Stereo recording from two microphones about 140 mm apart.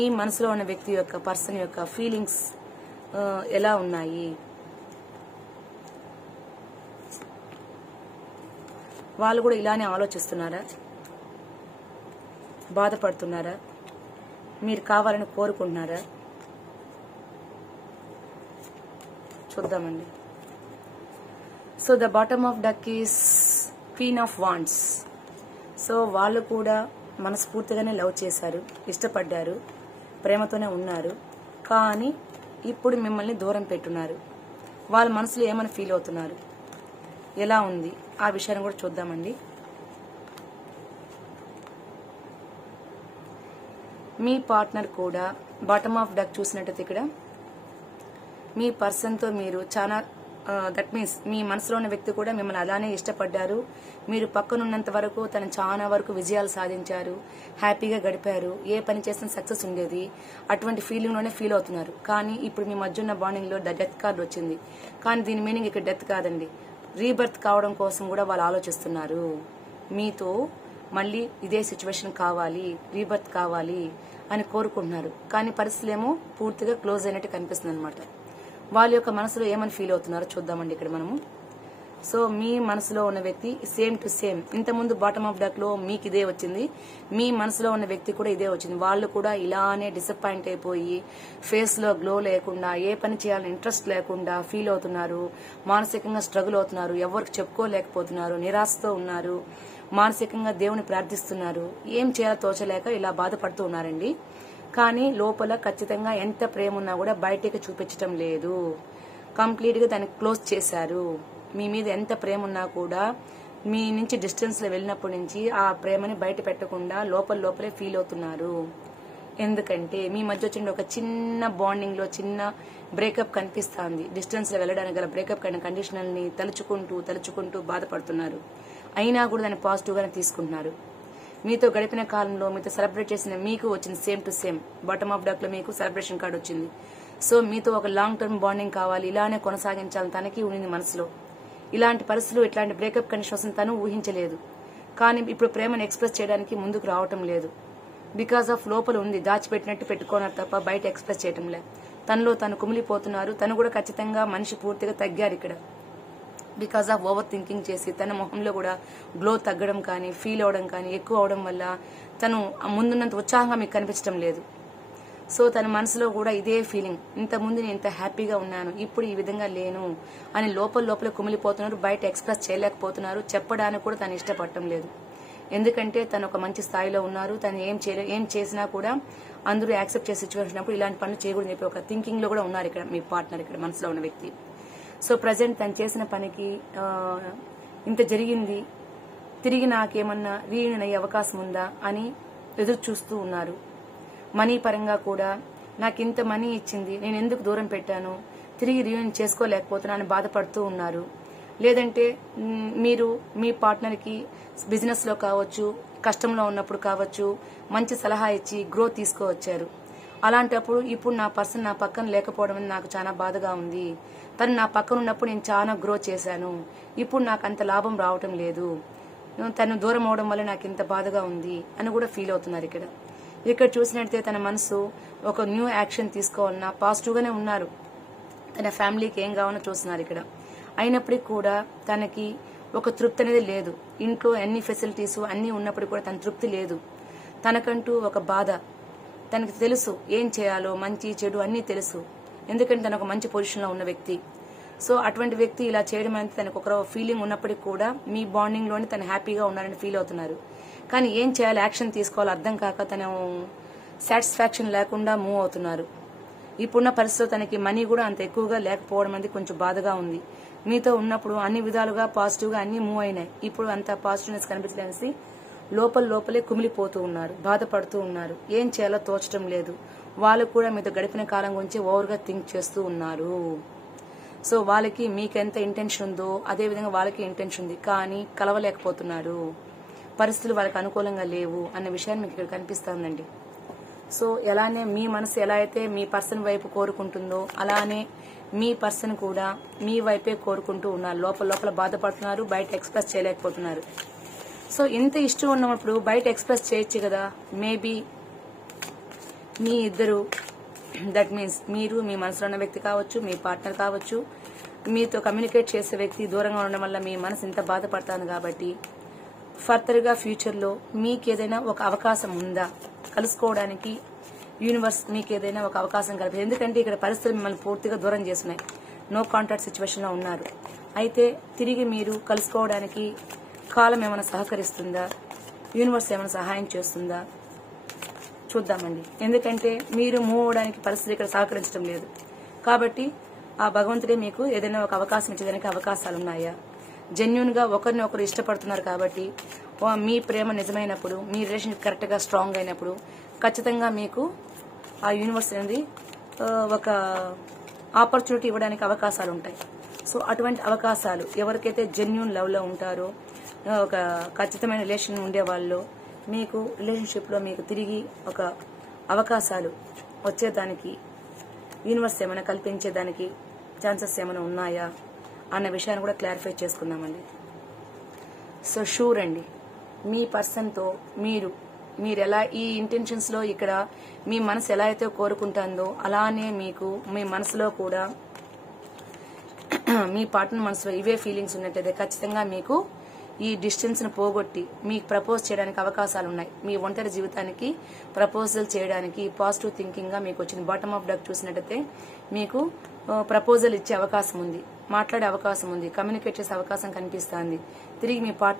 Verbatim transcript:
ఈ మనసులో ఉన్న వ్యక్తి యొక్క పర్సన్ యొక్క ఫీలింగ్స్ ఎలా ఉన్నాయి, వాళ్ళు కూడా ఇలానే ఆలోచిస్తున్నారా, బాధపడుతున్నారా, మీరు కావాలని కోరుకుంటున్నారా చూద్దామండి. So the bottom of duck is queen of wands. So వాళ్ళు కూడా మనస్ఫూర్తిగానే లవ్ చేశారు, ఇష్టపడ్డారు, ప్రేమతోనే ఉన్నారు, కానీ ఇప్పుడు మిమ్మల్ని దూరం పెట్టున్నారు. వాళ్ళ మనసులో ఏమని ఫీల్ అవుతున్నారు, ఎలా ఉంది ఆ విషయాన్ని కూడా చూద్దామండి. మీ పార్ట్నర్ కూడా బాటమ్ ఆఫ్ డక్ చూసినట్టయితే ఇక్కడ మీ పర్సన్తో మీరు చాలా దట్ మీన్స్ మీ మనసులో ఉన్న వ్యక్తి కూడా మిమ్మల్ని అలానే ఇష్టపడ్డారు. మీరు పక్కనున్నంత వరకు తను చాలా వరకు విజయాలు సాధించారు, హ్యాపీగా గడిపారు, ఏ పని చేసిన సక్సెస్ ఉండేది, అటువంటి ఫీలింగ్లోనే ఫీల్ అవుతున్నారు. కానీ ఇప్పుడు మీ మధ్య ఉన్న బాండింగ్లో ద డెత్ కార్డు వచ్చింది. కానీ దీని మీనింగ్ ఇక్కడ డెత్ కాదండి, రీబర్త్ కావడం కోసం కూడా వాళ్ళు ఆలోచిస్తున్నారు. మీతో మళ్ళీ ఇదే సిచ్యువేషన్ కావాలి, రీబర్త్ కావాలి అని కోరుకుంటున్నారు. కానీ పరిస్థితులు ఏమో పూర్తిగా క్లోజ్ అయినట్టు కనిపిస్తుంది అనమాట. వాళ్ళ యొక్క మనసులో ఏమని ఫీల్ అవుతున్నారో చూద్దామండి ఇక్కడ మనము. సో మీ మనసులో ఉన్న వ్యక్తి సేమ్ టు సేమ్, ఇంతకుముందు బాటమ్ ఆఫ్ డక్ లో మీకు ఇదే వచ్చింది, మీ మనసులో ఉన్న వ్యక్తి కూడా ఇదే వచ్చింది. వాళ్ళు కూడా ఇలానే డిసప్పాయింట్ అయిపోయి ఫేస్ లో గ్లో లేకుండా, ఏ పని చేయాలని ఇంట్రెస్ట్ లేకుండా ఫీల్ అవుతున్నారు, మానసికంగా స్ట్రగుల్ అవుతున్నారు, ఎవరికి చెప్పుకోలేకపోతున్నారు, నిరాశతో ఉన్నారు, మానసికంగా దేవుని ప్రార్థిస్తున్నారు, ఏం చేయాలో తోచలేక ఇలా బాధపడుతూ ఉన్నారండి. కానీ లోపల ఖచ్చితంగా ఎంత ప్రేమ ఉన్నా కూడా బయటికి చూపించటం లేదు, కంప్లీట్ గా దాన్ని క్లోజ్ చేశారు. మీ మీద ఎంత ప్రేమ ఉన్నా కూడా మీ నుంచి డిస్టెన్స్ లో వెళ్ళినప్పటి నుంచి ఆ ప్రేమని బయట పెట్టకుండా లోపల లోపలే ఫీల్ అవుతున్నారు. ఎందుకంటే మీ మధ్య వచ్చిన ఒక చిన్న బాండింగ్ లో చిన్న బ్రేకప్ కనిపిస్తుంది. డిస్టెన్స్ లో వెళ్ళడానికి గల బ్రేకప్ అయిన కండిషనల్ ని తలుచుకుంటూ తలుచుకుంటూ బాధపడుతున్నారు. అయినా కూడా దాన్ని పాజిటివ్ గానే తీసుకుంటున్నారు. మీతో గడిపిన కాలంలో మీతో సెలబ్రేట్ చేసిన మీకు వచ్చింది same to same, bottom of duck లో మీకు సెలబ్రేషన్ కార్డు వచ్చింది. సో మీతో ఒక లాంగ్ టర్మ్ బాండింగ్ కావాలి, ఇలానే కొనసాగించాలని తనకి ఉండింది మనసులో. ఇలాంటి పరిస్థితులు, ఇట్లాంటి బ్రేకప్ కండిషన్ వస్తుంది తను ఊహించలేదు. కానీ ఇప్పుడు ప్రేమను ఎక్స్ప్రెస్ చేయడానికి ముందుకు రావటం లేదు. బికాస్ ఆఫ్ లోపల ఉంది, దాచిపెట్టినట్టు పెట్టుకోనారు తప్ప బయట ఎక్స్ప్రెస్ చేయటం లేదు. తనలో తను కుమిలిపోతున్నారు. తను కూడా ఖచ్చితంగా మనిషి పూర్తిగా తగ్గారు ఇక్కడ. బికాస్ ఆఫ్ ఓవర్ థింకింగ్ చేసి తన మొహంలో కూడా గ్లో తగ్గడం కానీ, ఫీల్ అవడం కానీ ఎక్కువ అవడం వల్ల తను ముందున్నంత ఉత్సాహంగా మీకు కనిపించడం లేదు. సో తన మనసులో కూడా ఇదే ఫీలింగ్, ఇంతకుముందు నేను ఇంత హ్యాపీగా ఉన్నాను, ఇప్పుడు ఈ విధంగా లేను అని లోపల లోపల కుమిలిపోతున్నారు. బయట ఎక్స్ప్రెస్ చేయలేకపోతున్నారు, చెప్పడానికి కూడా తను ఇష్టపడటం లేదు. ఎందుకంటే తను ఒక మంచి స్థాయిలో ఉన్నారు. తను ఏం చేయలే ఏం చేసినా కూడా అందరూ యాక్సెప్ట్ చేసే సిచ్యువేషన్ అప్పుడు ఇలాంటి పనులు చేయకూడదు చెప్పి ఒక థింకింగ్ లో కూడా ఉన్నారు ఇక్కడ మీ పార్ట్నర్, ఇక్కడ మనసులో ఉన్న వ్యక్తి. సో ప్రజెంట్ తను చేసిన పనికి ఇంత జరిగింది, తిరిగి నాకేమన్నా రీయూనియన్ అయ్యే అవకాశం ఉందా అని ఎదురు చూస్తూ ఉన్నారు. మనీ పరంగా కూడా నాకు ఇంత మనీ ఇచ్చింది, నేను ఎందుకు దూరం పెట్టాను, తిరిగి రీయూనియన్ చేసుకోలేకపోతున్నాను బాధపడుతూ ఉన్నారు. లేదంటే మీరు మీ పార్ట్నర్కి బిజినెస్ లో కావచ్చు, కష్టంలో ఉన్నప్పుడు కావచ్చు, మంచి సలహా ఇచ్చి గ్రోత్ తీసుకువచ్చారు. అలాంటప్పుడు ఇప్పుడు నా పర్సన్ నా పక్కన లేకపోవడం నాకు చాలా బాధగా ఉంది. తను నా పక్కన ఉన్నప్పుడు నేను చాలా గ్రో చేశాను, ఇప్పుడు నాకు అంత లాభం రావటం లేదు. తను దూరం అవడం వల్ల నాకు ఇంత బాధగా ఉంది అని కూడా ఫీల్ అవుతున్నారు. ఇక్కడ ఇక్కడ చూసినట్లయితే తన మనసు ఒక న్యూ యాక్షన్ తీసుకోవాలన్నా పాజిటివ్ గానే ఉన్నారు. తన ఫ్యామిలీకి ఏం కావాలో చూస్తున్నారు. ఇక్కడ అయినప్పటికీ కూడా తనకి ఒక తృప్తి అనేది లేదు. ఇంట్లో అన్ని ఫెసిలిటీస్ అన్ని ఉన్నప్పటికీ కూడా తన తృప్తి లేదు. తనకంటూ ఒక బాధ, తనకి తెలుసు ఏం చేయాలో, మంచి చెడు అన్నీ తెలుసు. ఎందుకంటే తన ఒక మంచి పొజిషన్ లో ఉన్న వ్యక్తి. సో అటువంటి వ్యక్తి ఇలా చేయడం అనేది తనకు ఒక ఫీలింగ్ ఉన్నప్పటికీ కూడా మీ బాండింగ్ లోనే తను హ్యాపీగా ఉన్నారని ఫీల్ అవుతున్నారు. కానీ ఏం చేయాలి, యాక్షన్ తీసుకోవాలి అర్థం కాక తను సాటిస్ఫాక్షన్ లేకుండా మూవ్ అవుతున్నారు. ఇప్పుడున్న పరిస్థితిలో తనకి మనీ కూడా అంత ఎక్కువగా లేకపోవడం అనేది కొంచెం బాధగా ఉంది. మీతో ఉన్నప్పుడు అన్ని విధాలుగా పాజిటివ్ గా అన్ని మూవ్ అయినాయి. ఇప్పుడు అంత పాజిటివ్నెస్ కనిపించలేసి లోపల లోపలే కుమిలిపోతూ ఉన్నారు, బాధపడుతూ ఉన్నారు. ఏం చేయాలో తోచడం లేదు. వాళ్ళు కూడా మీతో గడిపిన కాలం గురించి ఓవర్ గా థింక్ చేస్తూ ఉన్నారు. సో వాళ్ళకి మీకెంత ఇంటెన్షన్ ఉందో అదే విధంగా వాళ్ళకి ఇంటెన్షన్ ఉంది, కానీ కలవలేకపోతున్నారు. పరిస్థితులు వాళ్ళకి అనుకూలంగా లేవు అన్న విషయాన్ని మీకు ఇక్కడ కనిపిస్తుందండి. సో ఎలానే మీ మనసు ఎలా అయితే మీ పర్సన్ వైపు కోరుకుంటుందో అలానే మీ పర్సన్ కూడా మీ వైపే కోరుకుంటూ ఉన్నారు. లోపల లోపల బాధపడుతున్నారు, బయట ఎక్స్ప్రెస్ చేయలేకపోతున్నారు. సో ఇంత ఇష్టం ఉన్నప్పుడు బయట ఎక్స్ప్రెస్ చేయొచ్చు కదా. మేబీ మీ ఇద్దరు, దట్ మీన్స్ మీరు మీ మనసులో ఉన్న వ్యక్తి కావచ్చు, మీ పార్ట్నర్ కావచ్చు, మీతో కమ్యూనికేట్ చేసే వ్యక్తి దూరంగా ఉండడం వల్ల మీ మనసు ఇంత బాధపడుతుంది. కాబట్టి ఫర్దర్ గా ఫ్యూచర్ లో మీకు ఏదైనా ఒక అవకాశం ఉందా కలుసుకోవడానికి? యూనివర్స్ మీకు ఏదైనా ఒక అవకాశం కల్పి. ఎందుకంటే ఇక్కడ పరిస్థితులు మిమ్మల్ని పూర్తిగా దూరం చేస్తున్నాయి. నో కాంటాక్ట్ సిచ్యువేషన్ లో ఉన్నారు. అయితే తిరిగి మీరు కలుసుకోవడానికి కాలం ఏమైనా సహకరిస్తుందా, యూనివర్స్ ఏమైనా సహాయం చేస్తుందా చూద్దామండి. ఎందుకంటే మీరు మూవ్ అవడానికి పరిస్థితి ఇక్కడ సహకరించడం లేదు. కాబట్టి ఆ భగవంతుడే మీకు ఏదైనా ఒక అవకాశం ఇచ్చేదానికి అవకాశాలు ఉన్నాయా? జెన్యున్ గా ఒకరిని ఒకరు ఇష్టపడుతున్నారు కాబట్టి మీ ప్రేమ నిజమైనప్పుడు, మీ రిలేషన్ కరెక్ట్ గా స్ట్రాంగ్ అయినప్పుడు ఖచ్చితంగా మీకు ఆ యూనివర్స్ అనేది ఒక ఆపర్చునిటీ ఇవ్వడానికి అవకాశాలు ఉంటాయి. సో అటువంటి అవకాశాలు ఎవరికైతే జెన్యున్ లవ్ లో ఉంటారో, ఒక ఖచ్చితమైన రిలేషన్ ఉండే వాళ్ళు, మీకు రిలేషన్షిప్ లో మీకు తిరిగి ఒక అవకాశాలు వచ్చేదానికి యూనివర్స్ ఏమైనా కల్పించేదానికి ఛాన్సెస్ ఏమైనా ఉన్నాయా అన్న విషయాన్ని కూడా క్లారిఫై చేసుకుందామండి. సో షూర్ అండి, మీ పర్సన్ తో మీరు మీరు ఎలా ఈ ఇంటెన్షన్స్ లో ఇక్కడ మీ మనసు ఎలా అయితే కోరుకుంటుందో అలానే మీకు మీ మనసులో కూడా మీ పార్ట్నర్ మనసులో ఇవే ఫీలింగ్స్ ఉన్నట్టయితే ఖచ్చితంగా మీకు ఈ డిస్టెన్స్ ను పోగొట్టి మీకు ప్రపోజ్ చేయడానికి అవకాశాలు ఉన్నాయి. మీ ఒంటరి జీవితానికి ప్రపోజల్ చేయడానికి పాజిటివ్ థింకింగ్ గా మీకు వచ్చింది. బాటమ్ ఆఫ్ డక్ చూసినట్టయితే మీకు ప్రపోజల్ ఇచ్చే అవకాశం ఉంది, మాట్లాడే అవకాశం ఉంది, కమ్యూనికేట్ చేసే అవకాశం కనిపిస్తుంది. తిరిగి మీ పార్ట్నర్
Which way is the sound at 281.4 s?
Centre (ahead or behind).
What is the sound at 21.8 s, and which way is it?
A woman's voice, 10° right (ahead or behind).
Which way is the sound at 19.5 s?
Centre (ahead or behind).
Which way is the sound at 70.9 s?
Centre (ahead or behind).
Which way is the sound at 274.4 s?
Centre (ahead or behind).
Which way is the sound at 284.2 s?
20° right (ahead or behind).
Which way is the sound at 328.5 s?
10° left (ahead or behind).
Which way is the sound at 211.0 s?
Centre (ahead or behind).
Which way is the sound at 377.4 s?
10° left (ahead or behind).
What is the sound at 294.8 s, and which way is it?
A woman's voice, 5° left (ahead or behind).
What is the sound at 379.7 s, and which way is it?
A woman's voice, 5° right (ahead or behind).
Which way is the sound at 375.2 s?
Centre (ahead or behind).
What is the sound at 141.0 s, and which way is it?
A woman's voice, 5° right (ahead or behind).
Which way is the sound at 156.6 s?
Centre (ahead or behind).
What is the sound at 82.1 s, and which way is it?
A woman's voice, 5° right (ahead or behind).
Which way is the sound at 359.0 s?
10° left (ahead or behind).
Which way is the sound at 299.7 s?
5° left (ahead or behind).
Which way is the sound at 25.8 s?
15° left (ahead or behind).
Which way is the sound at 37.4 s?
Centre (ahead or behind).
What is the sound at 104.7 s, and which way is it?
A woman's voice, 10° right (ahead or behind).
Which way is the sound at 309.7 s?
5° left (ahead or behind).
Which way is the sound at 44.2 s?
5° right (ahead or behind).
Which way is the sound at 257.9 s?
5° right (ahead or behind).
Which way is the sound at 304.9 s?
5° left (ahead or behind).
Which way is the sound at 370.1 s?
20° right (ahead or behind).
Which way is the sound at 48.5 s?
Centre (ahead or behind).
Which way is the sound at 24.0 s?
10° right (ahead or behind).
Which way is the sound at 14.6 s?
10° left (ahead or behind).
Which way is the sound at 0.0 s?
Centre (ahead or behind).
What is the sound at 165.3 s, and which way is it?
A woman's voice, centre (ahead or behind).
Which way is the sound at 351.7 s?
15° left (ahead or behind).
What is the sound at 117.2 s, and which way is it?
A woman's voice, 10° right (ahead or behind).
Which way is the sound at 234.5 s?
Centre (ahead or behind).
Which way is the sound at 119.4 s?
5° left (ahead or behind).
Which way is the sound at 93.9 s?
5° right (ahead or behind).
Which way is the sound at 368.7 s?
5° right (ahead or behind).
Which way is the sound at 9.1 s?
Centre (ahead or behind).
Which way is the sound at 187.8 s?
10° right (ahead or behind).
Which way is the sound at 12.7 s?
5° left (ahead or behind).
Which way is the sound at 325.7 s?
10° left (ahead or behind).